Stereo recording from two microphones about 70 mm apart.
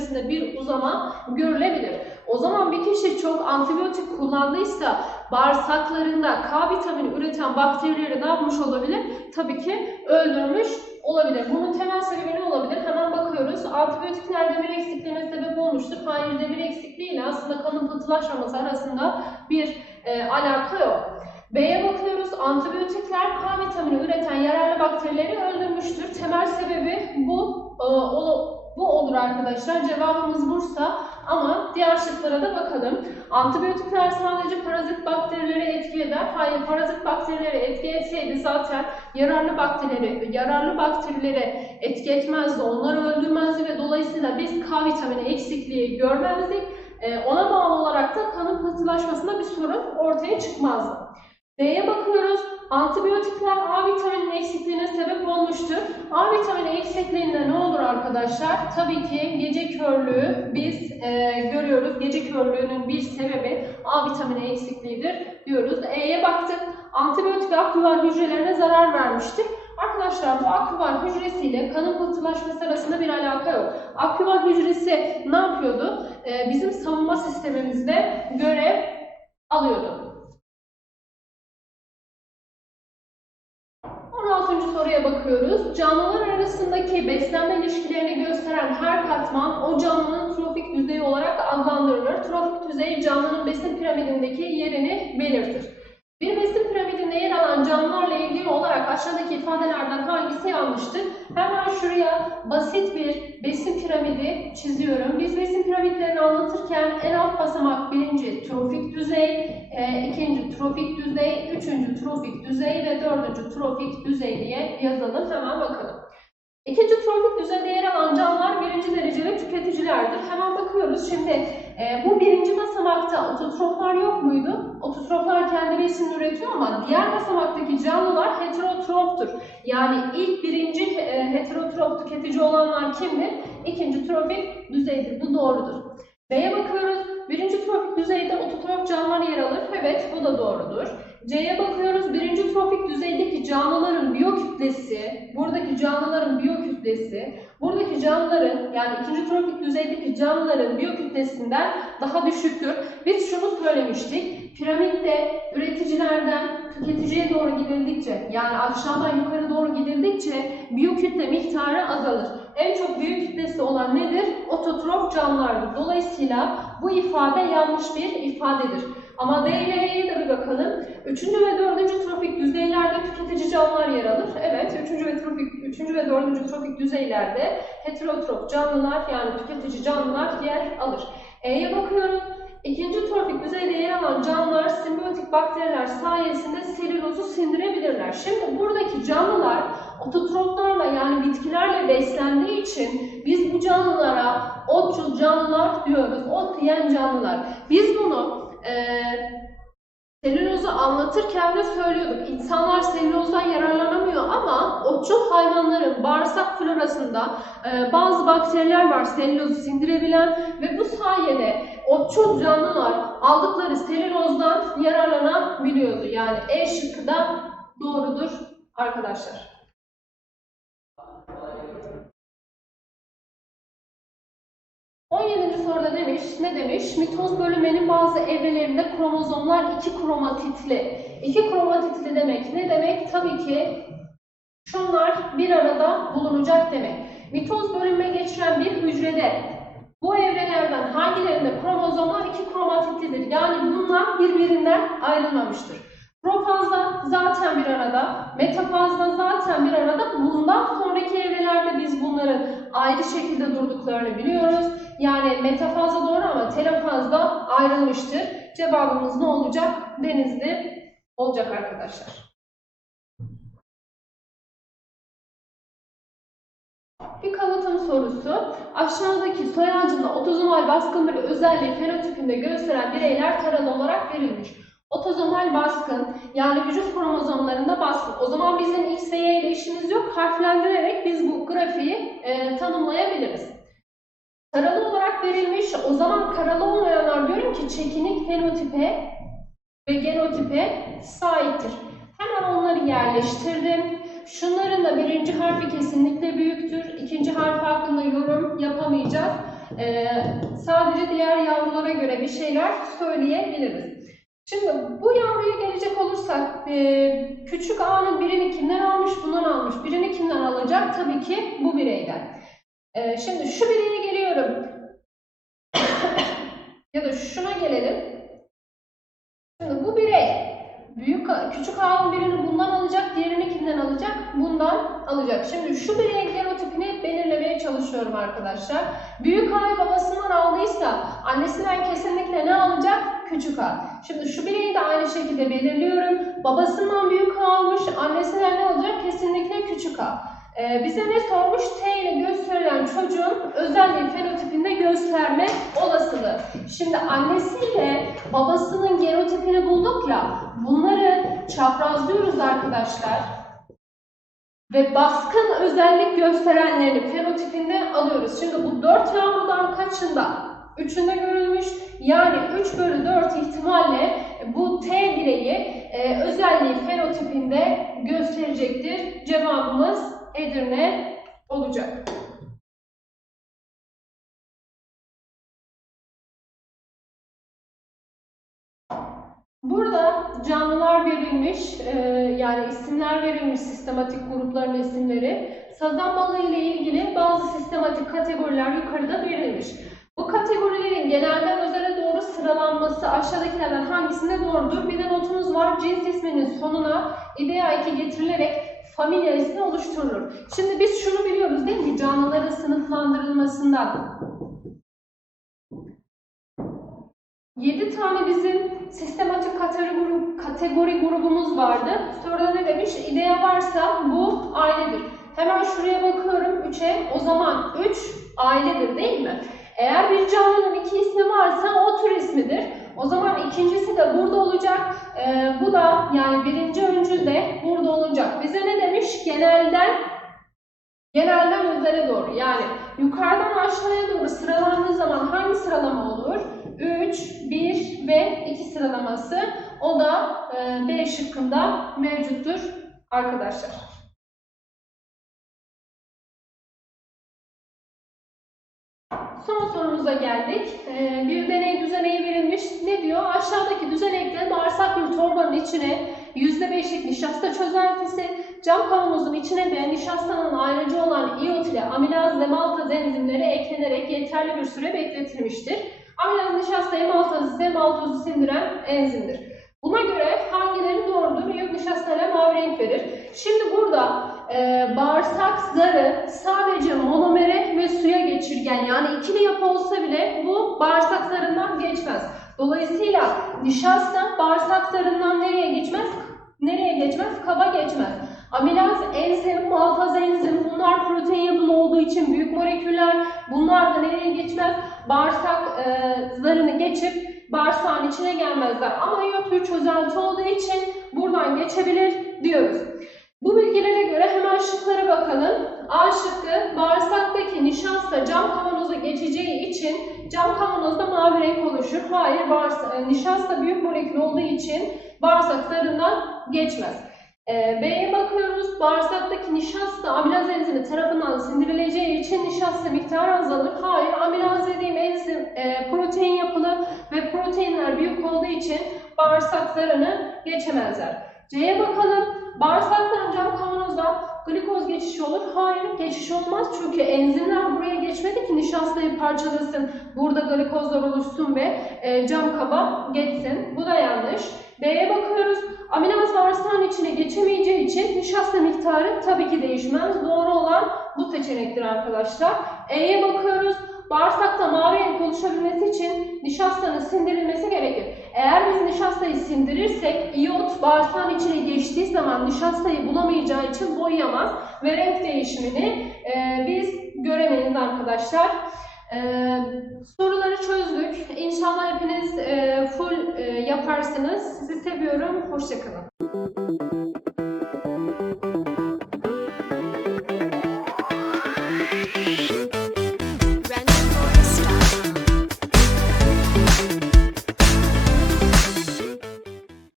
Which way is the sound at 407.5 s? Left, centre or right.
Right.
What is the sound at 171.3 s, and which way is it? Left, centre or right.
A woman's voice, centre.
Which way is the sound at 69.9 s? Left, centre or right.
Centre.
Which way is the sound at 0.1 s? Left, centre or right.
Centre.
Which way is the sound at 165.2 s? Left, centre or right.
Centre.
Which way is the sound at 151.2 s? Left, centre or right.
Centre.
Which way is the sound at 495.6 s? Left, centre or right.
Centre.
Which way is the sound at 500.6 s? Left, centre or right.
Centre.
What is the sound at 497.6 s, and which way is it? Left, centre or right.
A woman's voice, centre.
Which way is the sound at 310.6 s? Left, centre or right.
Centre.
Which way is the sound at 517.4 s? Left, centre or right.
Centre.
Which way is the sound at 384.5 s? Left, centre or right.
Centre.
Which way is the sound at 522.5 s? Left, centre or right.
Centre.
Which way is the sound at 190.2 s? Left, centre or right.
Centre.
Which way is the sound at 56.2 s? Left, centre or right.
Centre.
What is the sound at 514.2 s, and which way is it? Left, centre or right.
A woman's voice, right.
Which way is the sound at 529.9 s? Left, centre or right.
Centre.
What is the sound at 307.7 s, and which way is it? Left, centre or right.
A woman's voice, centre.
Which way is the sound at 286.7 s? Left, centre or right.
Centre.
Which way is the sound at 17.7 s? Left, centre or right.
Left.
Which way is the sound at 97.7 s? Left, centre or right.
Centre.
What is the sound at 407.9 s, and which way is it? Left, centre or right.
A woman's voice, centre.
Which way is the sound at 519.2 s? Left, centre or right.
Centre.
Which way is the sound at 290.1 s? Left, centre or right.
Centre.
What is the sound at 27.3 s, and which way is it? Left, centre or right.
Speech, centre.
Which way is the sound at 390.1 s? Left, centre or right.
Right.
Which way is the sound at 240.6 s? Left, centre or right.
Centre.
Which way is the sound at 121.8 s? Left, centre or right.
Right.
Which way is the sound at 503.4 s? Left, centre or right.
Right.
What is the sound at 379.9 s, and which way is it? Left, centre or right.
A woman's voice, centre.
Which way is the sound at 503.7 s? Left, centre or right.
Centre.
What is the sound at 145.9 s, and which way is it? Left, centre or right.
A woman's voice, centre.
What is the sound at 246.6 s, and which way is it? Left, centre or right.
A woman's voice, centre.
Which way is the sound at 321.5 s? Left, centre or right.
Centre.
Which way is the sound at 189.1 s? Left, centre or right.
Centre.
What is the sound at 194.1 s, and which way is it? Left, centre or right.
A woman's voice, centre.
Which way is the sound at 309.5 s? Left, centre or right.
Centre.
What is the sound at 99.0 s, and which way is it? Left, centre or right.
A woman's voice, centre.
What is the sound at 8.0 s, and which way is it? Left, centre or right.
A woman's voice, centre.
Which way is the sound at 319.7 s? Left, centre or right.
Centre.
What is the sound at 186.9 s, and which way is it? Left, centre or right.
A woman's voice, right.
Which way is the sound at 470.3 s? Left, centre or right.
Centre.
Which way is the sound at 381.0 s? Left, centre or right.
Centre.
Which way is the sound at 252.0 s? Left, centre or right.
Right.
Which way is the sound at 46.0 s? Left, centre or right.
Centre.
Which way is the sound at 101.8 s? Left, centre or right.
Centre.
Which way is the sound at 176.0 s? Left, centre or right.
Centre.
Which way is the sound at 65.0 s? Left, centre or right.
Right.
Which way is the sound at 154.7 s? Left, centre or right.
Right.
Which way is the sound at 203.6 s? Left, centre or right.
Centre.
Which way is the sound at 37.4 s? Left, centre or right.
Centre.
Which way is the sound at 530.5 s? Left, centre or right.
Centre.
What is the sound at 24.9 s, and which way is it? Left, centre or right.
A woman's voice, centre.